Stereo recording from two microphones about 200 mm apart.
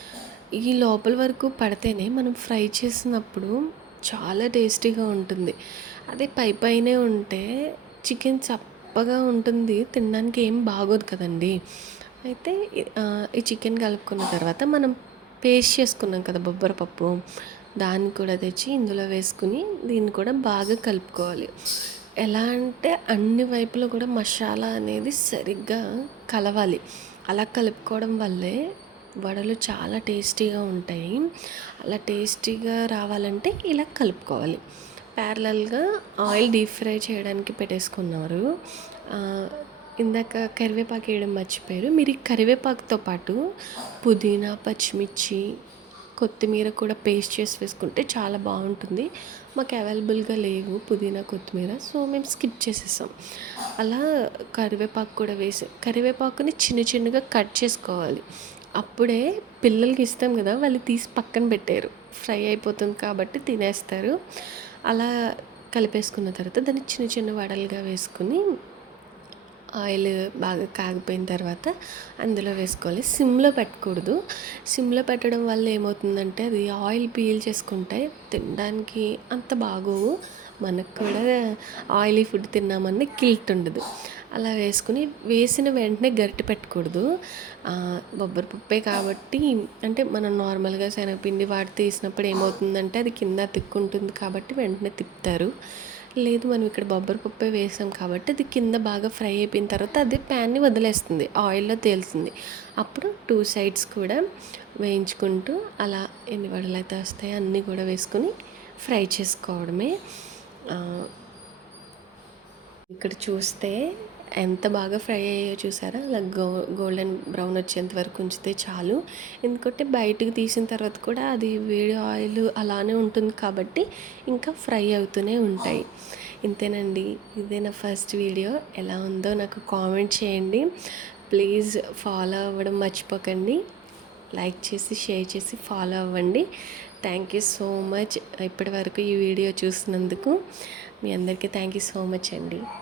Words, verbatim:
ఈ లోపల వరకు పడితేనే మనం ఫ్రై చేసినప్పుడు చాలా టేస్టీగా ఉంటుంది. అదే పైపైనే ఉంటే చికెన్ చప్పగా ఉంటుంది. తినడానికి ఏం బాగోదు కదండీ! అయితే ఆహ్, ఈ చికెన్ కలుపుకున్న తర్వాత మనం పేస్ట్ చేసుకున్నాం కదా బొబ్బర పప్పు, దాన్ని కూడా తెచ్చి ఇందులో వేసుకుని దీన్ని కూడా బాగా కలుపుకోవాలి. ఎలా అంటే అన్ని వైపులో కూడా మసాలా అనేది సరిగ్గా కలవాలి. అలా కలుపుకోవడం వల్లే వడలు చాలా టేస్టీగా ఉంటాయి. అలా టేస్టీగా రావాలంటే ఇలా కలుపుకోవాలి. ప్యారలల్‌గా ఆయిల్ డీప్ ఫ్రై చేయడానికి పెట్టేసుకున్నారు. ఆహ్, ఇందాక కరివేపాకు వేయడం మర్చిపోయారు. మీరు ఈ కరివేపాకుతో పాటు పుదీనా, పచ్చిమిర్చి, కొత్తిమీర కూడా పేస్ట్ చేసి వేసుకుంటే చాలా బాగుంటుంది. మాకు అవైలబుల్గా లేవు పుదీనా, కొత్తిమీర, సో మేము స్కిప్ చేసేసాం. అలా కరివేపాకు కూడా వేసి కరివేపాకుని చిన్న చిన్నగా కట్ చేసుకోవాలి. అప్పుడే పిల్లలకి ఇస్తాం కదా, వాళ్ళు తీసి పక్కన పెట్టారు. ఫ్రై అయిపోతుంది కాబట్టి తినేస్తారు. అలా కలిపేసుకున్న తర్వాత దాన్ని చిన్న చిన్న వడలుగా వేసుకుని ఆయిల్ బాగా కాగిపోయిన తర్వాత అందులో వేసుకోవాలి. సిమ్లో పెట్టకూడదు. సిమ్లో పెట్టడం వల్ల ఏమవుతుందంటే అది ఆయిల్ పీల్ చేసుకుంటే తినడానికి అంత బాగోవు. మనకు కూడా ఆయిలీ ఫుడ్ తిన్నామని గిల్ట్ ఉండదు. అలా వేసుకుని వేసిన వెంటనే గరిటె పెట్టకూడదు. బొబ్బరి పప్పే కాబట్టి, అంటే మనం నార్మల్గా శనగపిండి వాడి తీసినప్పుడు ఏమవుతుందంటే అది కింద తిక్కుంటుంది కాబట్టి వెంటనే తిప్పుతారు. లేదు మనం ఇక్కడ బొబ్బరి పప్పే వేసాం కాబట్టి అది కింద బాగా ఫ్రై అయిపోయిన తర్వాత అది ప్యాన్ని వదిలేస్తుంది, ఆయిల్లో తేలుతుంది. అప్పుడు టూ సైడ్స్ కూడా వేయించుకుంటూ అలా ఎన్ని వడలు అయితే వస్తాయో అన్నీ కూడా వేసుకొని ఫ్రై చేసుకోవడమే. ఇక్కడ చూస్తే ఎంత బాగా ఫ్రై అయ్యాయో చూసారా? అలా గో గోల్డెన్ బ్రౌన్ వచ్చేంత వరకు ఉంచితే చాలు. ఎందుకంటే బయటకు తీసిన తర్వాత కూడా అది వేడి ఆయిల్ అలానే ఉంటుంది కాబట్టి ఇంకా ఫ్రై అవుతూనే ఉంటాయి. ఇంతేనండి, ఇదే నా ఫస్ట్ వీడియో. ఎలా ఉందో నాకు కామెంట్ చేయండి. ప్లీజ్ ఫాలో అవ్వడం మర్చిపోకండి. లైక్ చేసి షేర్ చేసి ఫాలో అవ్వండి. థ్యాంక్ యూ సో మచ్ ఇప్పటి వరకు ఈ వీడియో చూసినందుకు. మీ అందరికీ థ్యాంక్ యూ సో మచ్ అండి.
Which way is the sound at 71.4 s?
45° right (ahead or behind).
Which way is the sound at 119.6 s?
40° right (ahead or behind).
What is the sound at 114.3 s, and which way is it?
Speech, 45° right (ahead or behind).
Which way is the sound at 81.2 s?
40° right (ahead or behind).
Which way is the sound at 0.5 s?
45° right (ahead or behind).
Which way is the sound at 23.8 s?
40° right (ahead or behind).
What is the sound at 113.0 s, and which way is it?
Speech, 35° right (ahead or behind).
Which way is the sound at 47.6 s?
40° right (ahead or behind).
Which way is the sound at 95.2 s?
45° right (ahead or behind).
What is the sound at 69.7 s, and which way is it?
A woman's voice, 40° right (ahead or behind).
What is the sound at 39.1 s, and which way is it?
Speech, 45° right (ahead or behind).